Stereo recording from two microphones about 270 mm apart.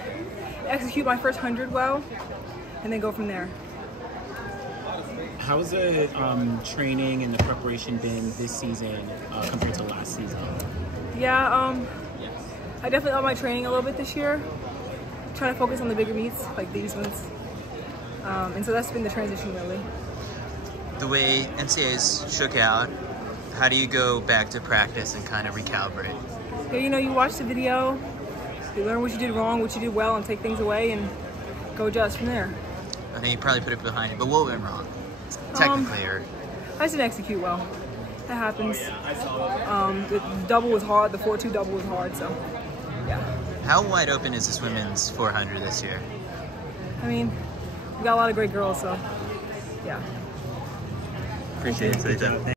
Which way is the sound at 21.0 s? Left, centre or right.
Centre.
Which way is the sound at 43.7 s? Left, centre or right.
Centre.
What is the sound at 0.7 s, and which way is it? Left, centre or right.
Speech, centre.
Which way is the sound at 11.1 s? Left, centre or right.
Centre.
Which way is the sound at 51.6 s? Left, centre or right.
Centre.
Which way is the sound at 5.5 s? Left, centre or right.
Right.